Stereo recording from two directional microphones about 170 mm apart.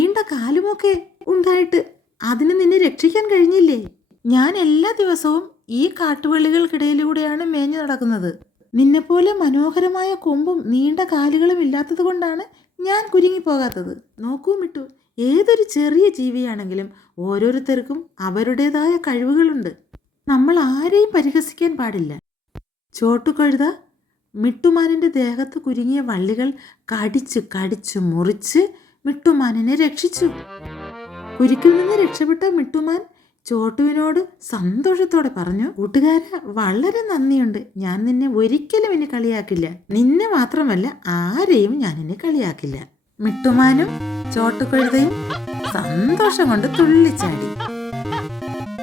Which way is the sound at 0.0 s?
20° left (ahead or behind).